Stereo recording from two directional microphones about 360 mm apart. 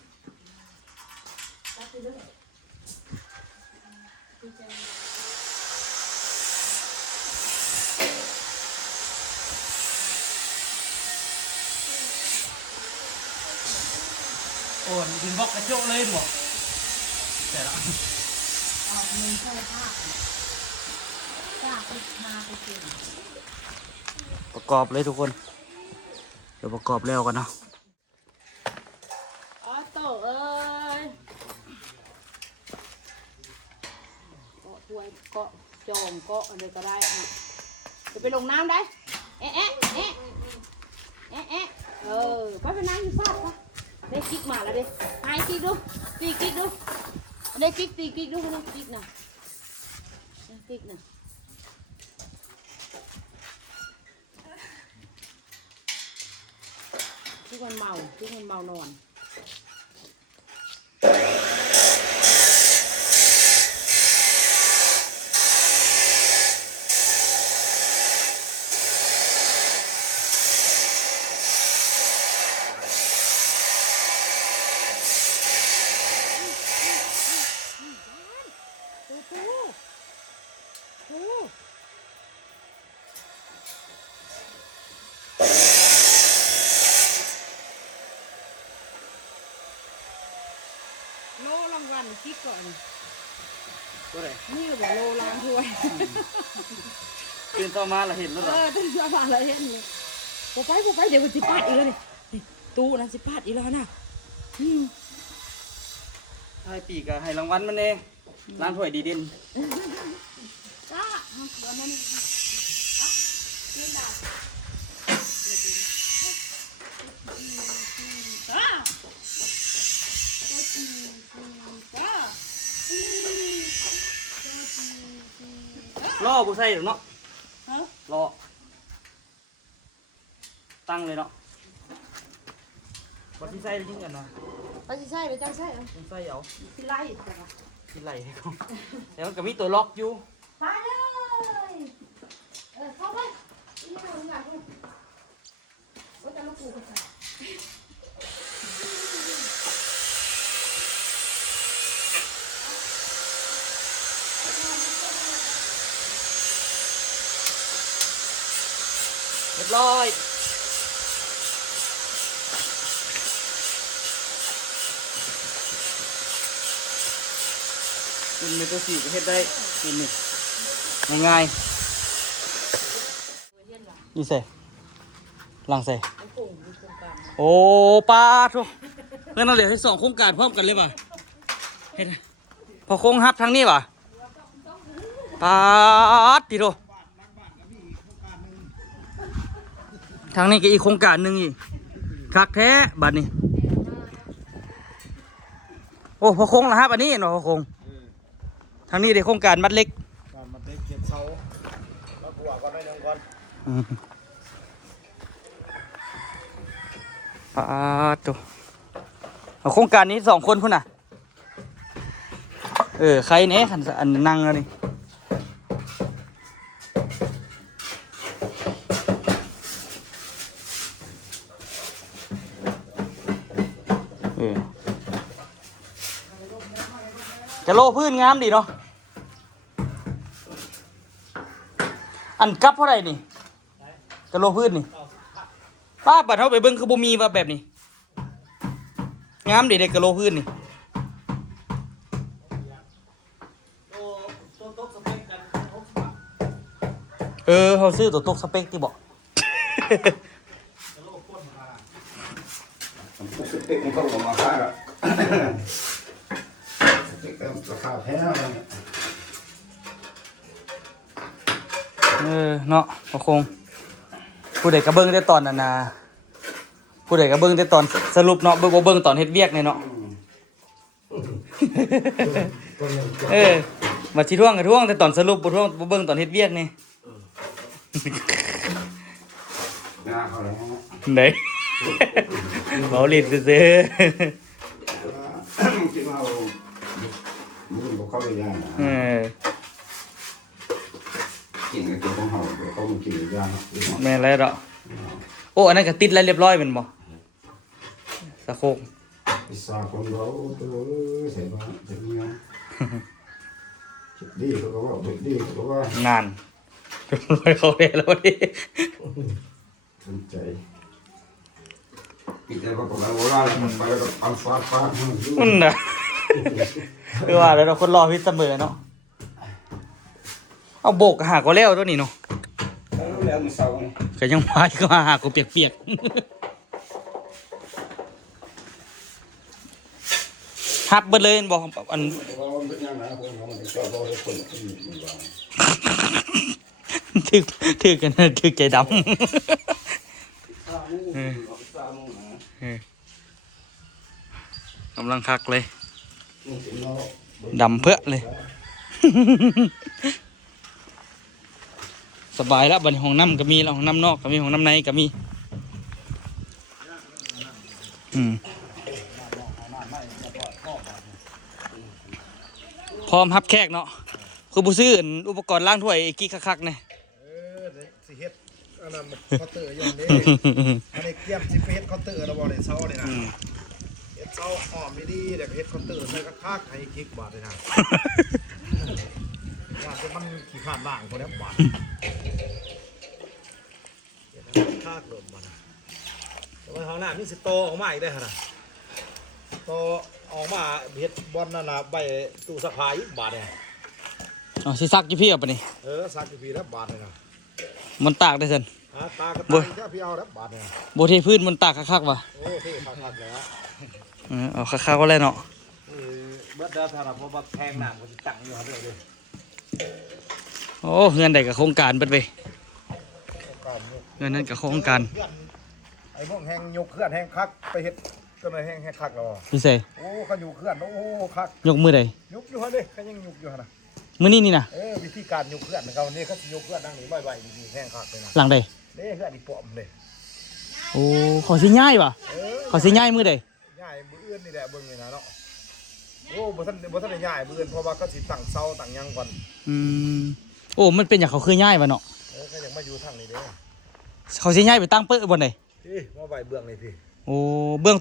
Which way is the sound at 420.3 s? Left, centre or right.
Centre.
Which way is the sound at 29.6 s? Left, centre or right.
Centre.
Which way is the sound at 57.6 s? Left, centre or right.
Centre.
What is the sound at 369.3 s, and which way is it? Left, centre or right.
Speech, centre.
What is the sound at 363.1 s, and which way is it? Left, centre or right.
Speech, centre.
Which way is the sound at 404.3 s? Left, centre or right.
Centre.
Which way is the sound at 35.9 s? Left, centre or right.
Centre.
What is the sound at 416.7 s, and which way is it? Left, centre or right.
Speech, centre.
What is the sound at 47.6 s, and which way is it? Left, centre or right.
Speech, centre.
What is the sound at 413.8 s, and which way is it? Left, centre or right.
Speech, centre.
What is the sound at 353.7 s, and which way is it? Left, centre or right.
Speech, centre.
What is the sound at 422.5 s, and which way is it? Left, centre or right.
Speech, centre.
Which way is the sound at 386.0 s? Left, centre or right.
Left.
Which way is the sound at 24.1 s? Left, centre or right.
Centre.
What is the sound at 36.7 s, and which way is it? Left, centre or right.
A child's voice, centre.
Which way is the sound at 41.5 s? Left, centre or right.
Centre.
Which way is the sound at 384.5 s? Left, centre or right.
Left.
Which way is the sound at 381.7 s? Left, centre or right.
Left.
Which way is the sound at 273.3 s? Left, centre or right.
Centre.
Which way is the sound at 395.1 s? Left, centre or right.
Centre.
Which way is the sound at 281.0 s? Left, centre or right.
Centre.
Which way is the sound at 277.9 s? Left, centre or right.
Centre.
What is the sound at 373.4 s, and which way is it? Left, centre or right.
Boat, centre.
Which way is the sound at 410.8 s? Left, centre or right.
Centre.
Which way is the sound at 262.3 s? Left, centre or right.
Centre.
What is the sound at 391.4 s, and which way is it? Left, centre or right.
Speech, centre.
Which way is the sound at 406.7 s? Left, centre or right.
Centre.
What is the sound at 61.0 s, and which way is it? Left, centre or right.
Wood, centre.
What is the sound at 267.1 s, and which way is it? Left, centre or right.
Speech, centre.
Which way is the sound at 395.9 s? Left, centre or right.
Centre.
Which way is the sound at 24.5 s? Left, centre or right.
Centre.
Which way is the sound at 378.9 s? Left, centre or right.
Left.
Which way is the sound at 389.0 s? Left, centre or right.
Left.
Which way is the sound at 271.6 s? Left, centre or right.
Centre.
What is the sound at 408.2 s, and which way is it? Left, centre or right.
Speech, centre.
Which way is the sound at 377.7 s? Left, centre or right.
Centre.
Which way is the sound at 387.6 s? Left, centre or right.
Centre.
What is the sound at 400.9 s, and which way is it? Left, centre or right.
Speech, centre.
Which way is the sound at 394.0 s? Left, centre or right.
Left.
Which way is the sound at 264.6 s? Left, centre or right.
Centre.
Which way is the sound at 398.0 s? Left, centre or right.
Centre.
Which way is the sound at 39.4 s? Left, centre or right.
Centre.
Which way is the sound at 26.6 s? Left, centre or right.
Centre.